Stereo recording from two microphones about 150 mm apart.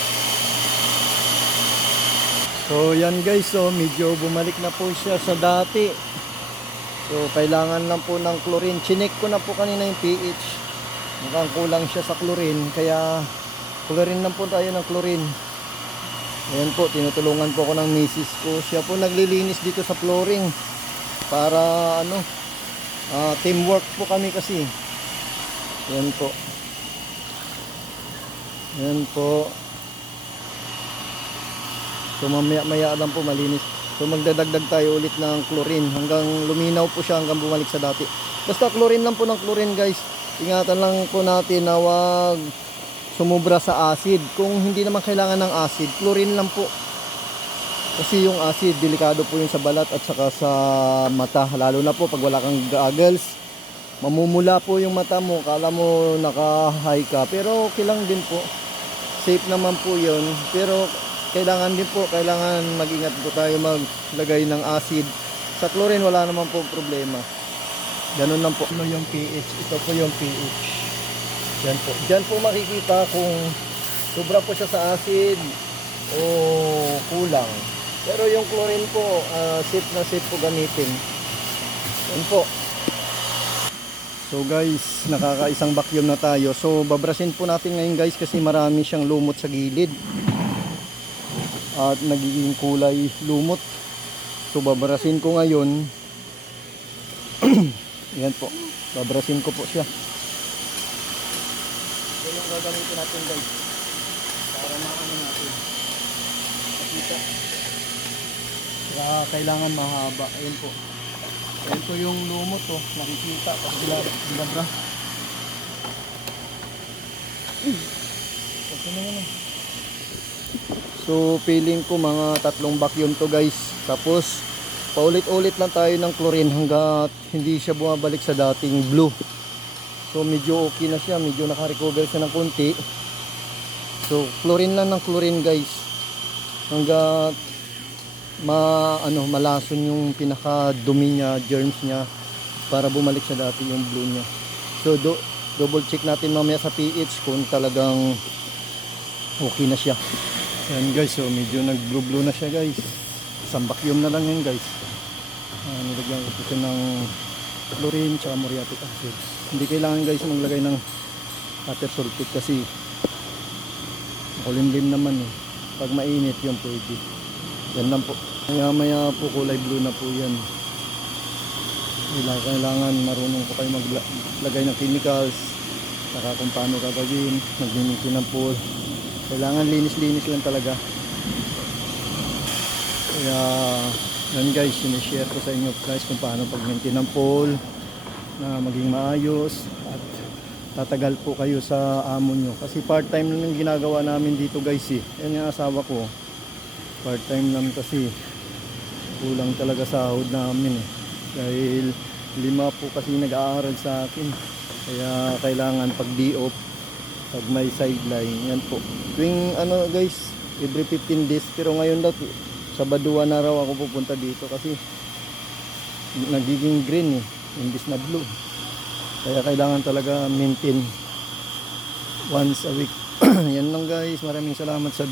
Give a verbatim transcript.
So yan guys, so medyo bumalik na po siya sa dati. So kailangan lang po ng chlorine. Chinek ko na po kanina yung pH. Mukhang kulang siya sa chlorine, kaya chlorine lang po tayo ng chlorine. Ayan po, tinutulungan po ako ng misis ko. Siya po naglilinis dito sa flooring para ano, uh, teamwork po kami kasi. Ayan po. Ayan po. So mamaya maya lang po malinis. So magdadagdag tayo ulit ng chlorine hanggang luminaw po siya, hanggang bumalik sa dati. Basta chlorine lang po ng chlorine guys. Ingatan lang po natin na wag sumubra sa acid. Kung hindi naman kailangan ng acid, chlorine lang po. Kasi yung acid, delikado po yung sa balat at saka sa mata. Lalo na po pag wala kang goggles, mamumula po yung mata mo. Kala mo naka-high ka, pero okay lang din po. Safe naman po yun. Pero kailangan din po, kailangan mag-ingat po tayo maglagay ng acid. Sa chlorine wala naman po problema. Ganun lang po. Ano yung pH? Ito po yung pH. Yan po. Diyan po makikita kung sobra po siya sa acid o kulang. Pero yung chlorine po, uh, safe na safe po gamitin. Yan po. So guys, nakakaisang vacuum na tayo. So babrasin po natin ngayon guys kasi marami siyang lumot sa gilid. At nagiging kulay lumot. So babrasin ko ngayon. Yan po, babrasin ko po siya. Yan yung gagamitin natin guys para maano natin makita. Kaya kailangan mahaba. Ayan po. Ayan po yung lumot oh. Nakikita pag bilabra. Ito na yan. So feeling ko mga tatlong vacuum to guys. Tapos paulit-ulit lang tayo ng chlorine hanggat hindi siya bumabalik sa dating blue. So medyo okay na siya, medyo naka-recover siya ng konti. So chlorine lang ng chlorine guys hanggat ma ano malason yung pinaka-dumi niya, germs niya para bumalik sa dati yung blue niya. So do, double check natin mamaya sa pH kung talagang okay na siya. Yan guys, so medyo nag-blue-blue na siya guys. Isang vacuum na lang yan guys. Uh, nilagyan ko ito ng chlorine tsaka muriatic acid. Hindi kailangan guys maglagay ng water sulfate kasi makulimlim naman eh. Pag mainit yung pwede. Yan lang po. Maya maya po kulay blue na po yan. Kailangan marunong po kayo maglagay ng chemicals saka kung paano gagawin, maglinisin ng pool. Kailangan linis-linis lang talaga. Kaya yan guys, sinishare ko sa inyo guys kung paano pag-maintain ng pool na maging maayos at tatagal po kayo sa amo nyo. Kasi part-time lang yung ginagawa namin dito guys eh. Yan yung asawa ko. Part-time lang kasi kulang talaga sahod namin eh. Dahil lima po kasi nag-aaral sa akin. Kaya kailangan pag di-off, pag may sideline, yan po. Tuwing ano guys, every fifteen days. Pero ngayon daw, Sabaduan na raw ako pupunta dito kasi nagiging green eh, imbis na blue. Kaya kailangan talaga maintain once a week. Yan lang guys, maraming salamat sa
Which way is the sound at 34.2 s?
Centre (ahead or behind).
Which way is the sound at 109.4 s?
60° left (ahead or behind).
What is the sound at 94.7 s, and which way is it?
Speech, 10° right (ahead or behind).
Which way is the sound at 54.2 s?
20° left (ahead or behind).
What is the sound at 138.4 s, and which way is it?
Mantra, centre (ahead or behind).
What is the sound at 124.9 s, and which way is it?
Speech, 5° right (ahead or behind).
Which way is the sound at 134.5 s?
Centre (ahead or behind).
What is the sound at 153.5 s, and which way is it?
Mantra, 5° right (ahead or behind).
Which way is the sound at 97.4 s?
5° left (ahead or behind).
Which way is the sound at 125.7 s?
5° left (ahead or behind).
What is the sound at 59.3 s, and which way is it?
Speech, 10° right (ahead or behind).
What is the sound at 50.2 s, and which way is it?
Speech, 25° left (ahead or behind).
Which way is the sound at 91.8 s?
15° right (ahead or behind).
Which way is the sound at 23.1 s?
Centre (ahead or behind).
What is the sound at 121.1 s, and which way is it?
Speech, 5° left (ahead or behind).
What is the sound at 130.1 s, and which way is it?
Speech, 10° right (ahead or behind).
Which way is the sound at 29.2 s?
5° right (ahead or behind).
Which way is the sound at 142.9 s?
20° right (ahead or behind).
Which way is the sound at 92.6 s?
25° right (ahead or behind).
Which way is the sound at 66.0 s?
Centre (ahead or behind).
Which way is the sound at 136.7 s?
10° left (ahead or behind).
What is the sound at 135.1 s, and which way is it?
Mantra, centre (ahead or behind).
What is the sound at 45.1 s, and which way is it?
Speech, 10° left (ahead or behind).